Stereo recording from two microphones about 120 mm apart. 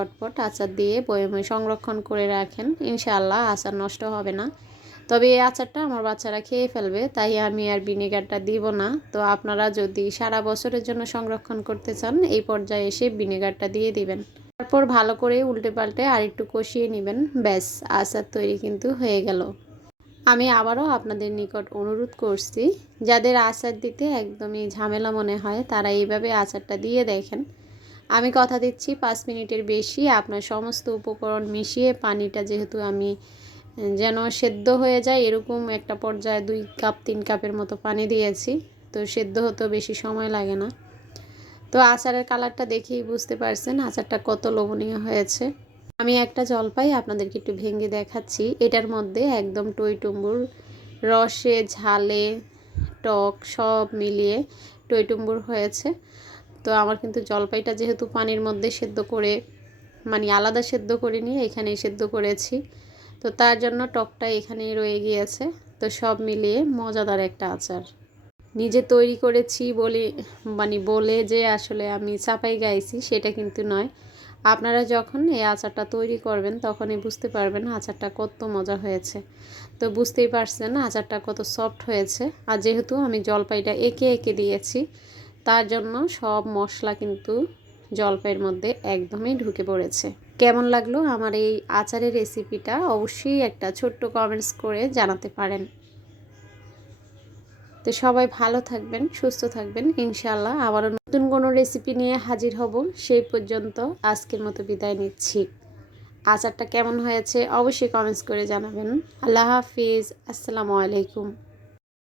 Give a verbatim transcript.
ঝটপট আচার দিয়ে বয়মে সংরক্ষণ করে রাখেন, ইনশাআল্লাহ আচার নষ্ট হবে না। তবে এই আচারটা আমার বাচ্চারা খেয়ে ফেলবে, তাই আমি আর ভিনেগারটা দিব না। তো আপনারা যদি সারা বছরের জন্য সংরক্ষণ করতে চান এই পর্যায়ে এসে ভিনেগারটা দিয়ে দিবেন। তারপর ভালো করে উল্টে পাল্টে আর একটু কষিয়ে নেবেন, ব্যাস আচার তৈরি কিন্তু হয়ে গেল। আমি আবারও আপনাদের নিকট অনুরোধ করছি, যাদের আচার দিতে একদমই ঝামেলা মনে হয় তারা এইভাবে আচারটা দিয়ে দেখেন। আমি কথা দিচ্ছি পাঁচ মিনিটের বেশি আপনার সমস্ত উপকরণ মিশিয়ে পানিটা যেহেতু আমি যেন সেদ্ধ হয়ে যায় এরকম একটা পর্যায়ে দুই কাপ তিন কাপের মতো পানি দিয়েছি, তো সেদ্ধ হতেও বেশি সময় লাগে না। তো আচারের কালারটা দেখেই বুঝতে পারছেন আচারটা কত লোভনীয় হয়েছে। আমি একটা জলপাই আপনাদেরকে একটু ভেঙে দেখাচ্ছি। এটার মধ্যে একদম টইটুম্বুর রসে ঝালে টক সব মিলিয়ে টইটুম্বুর হয়েছে। তো আমার কিন্তু জলপাইটা যেহেতু পানির মধ্যে সেদ্ধ করে মানে আলাদা সেদ্ধ করে নিয়ে এখানেই সেদ্ধ করেছি, তো তার জন্য টকটা এখানেই রয়ে গিয়েছে। তো সব মিলিয়ে মজাদার একটা আচার নিজে তৈরি করেছি বলে মানে বলে যে আসলে আমি চাপাই গাইছি সেটা কিন্তু নয়। আপনারা যখন এই আচারটা তৈরি করবেন তখনই বুঝতে পারবেন আচারটা কত মজা হয়েছে। তো বুঝতেই পারছেন আচারটা কত সফট হয়েছে। আর যেহেতু আমি জলপাইটা এঁকে এঁকে দিয়েছি তার জন্য সব মশলা কিন্তু জলপাইয়ের মধ্যে একদমই ঢুকে পড়েছে। কেমন লাগলো আমার এই আচারের রেসিপিটা অবশ্যই একটা ছোট্ট কমেন্টস করে জানাতে পারেন। তো সবাই ভালো থাকবেন, সুস্থ থাকবেন, ইনশাআল্লাহ আবারও নতুন কোনো রেসিপি নিয়ে হাজির হব। সেই পর্যন্ত আজকের মতো বিদায় নিচ্ছি। আচারটা কেমন হয়েছে অবশ্যই কমেন্টস করে জানাবেন। আল্লাহ হাফিজ, আসসালামু আলাইকুম।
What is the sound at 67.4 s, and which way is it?
Speech, 40° right (ahead or behind).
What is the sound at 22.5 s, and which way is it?
A woman's voice, 35° right (ahead or behind).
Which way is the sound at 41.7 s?
35° right (ahead or behind).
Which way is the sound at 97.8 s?
30° right (ahead or behind).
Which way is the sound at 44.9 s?
35° right (ahead or behind).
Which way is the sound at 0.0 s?
30° right (ahead or behind).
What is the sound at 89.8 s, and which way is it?
A woman's voice, 35° right (ahead or behind).